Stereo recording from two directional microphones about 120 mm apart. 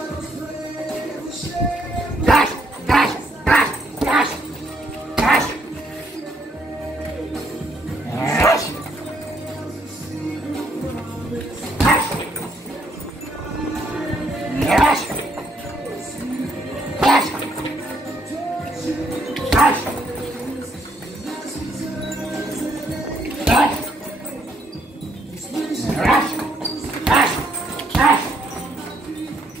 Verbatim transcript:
Dash, dash, dash, dash, dash. Dash. Dash. Dash. Dash. Dash. Dash.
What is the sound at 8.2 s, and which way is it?
Dog, 25° left (ahead or behind).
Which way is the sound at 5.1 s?
Centre (ahead or behind).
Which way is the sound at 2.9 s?
5° left (ahead or behind).